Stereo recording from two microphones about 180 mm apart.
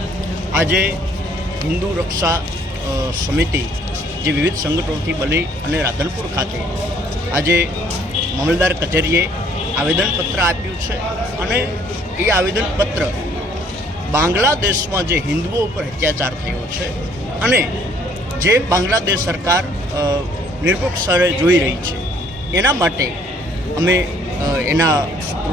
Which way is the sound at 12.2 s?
15° right (ahead or behind).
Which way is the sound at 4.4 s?
10° right (ahead or behind).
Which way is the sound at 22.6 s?
15° right (ahead or behind).